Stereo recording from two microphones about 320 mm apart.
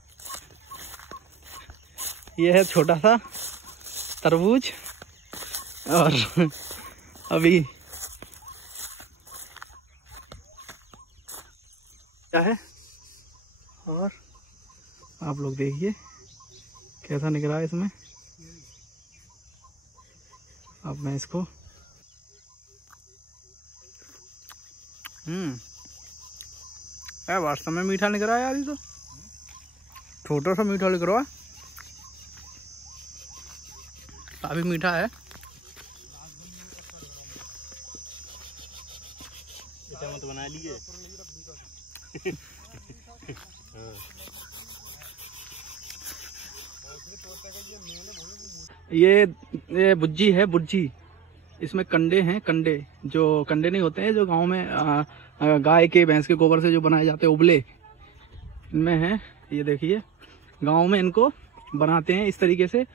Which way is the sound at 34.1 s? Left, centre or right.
Centre.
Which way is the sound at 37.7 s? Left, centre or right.
Centre.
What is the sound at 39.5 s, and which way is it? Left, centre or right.
Cricket, left.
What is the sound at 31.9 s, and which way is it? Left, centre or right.
Cricket, left.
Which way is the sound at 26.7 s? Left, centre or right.
Centre.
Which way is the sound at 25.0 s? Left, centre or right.
Centre.